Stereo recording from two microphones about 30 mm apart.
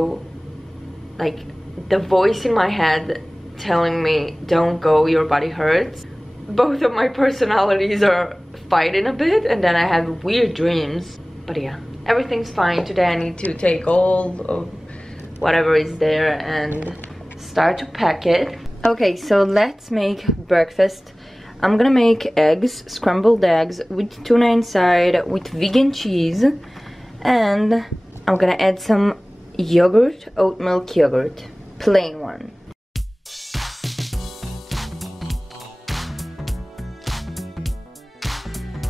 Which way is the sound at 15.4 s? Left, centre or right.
Centre.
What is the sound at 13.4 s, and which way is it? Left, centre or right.
Speech, left.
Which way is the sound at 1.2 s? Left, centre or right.
Centre.